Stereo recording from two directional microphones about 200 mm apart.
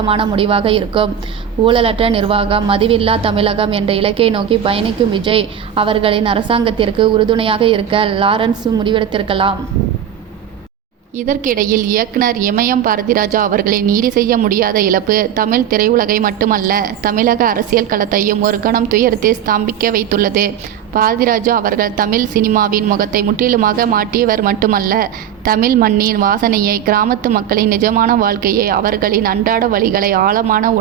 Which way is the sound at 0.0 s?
25° right (ahead or behind).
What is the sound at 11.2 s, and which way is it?
A woman's voice, 40° right (ahead or behind).